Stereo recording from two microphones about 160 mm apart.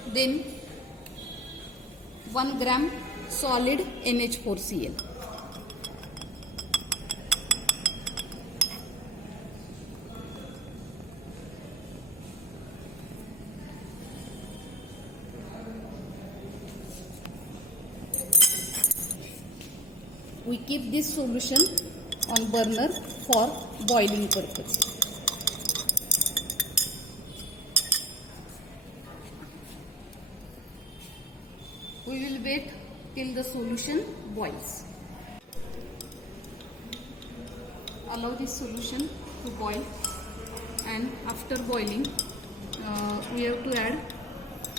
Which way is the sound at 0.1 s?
25° left (ahead or behind).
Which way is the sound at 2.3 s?
30° left (ahead or behind).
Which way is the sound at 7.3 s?
Centre (ahead or behind).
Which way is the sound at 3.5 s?
40° left (ahead or behind).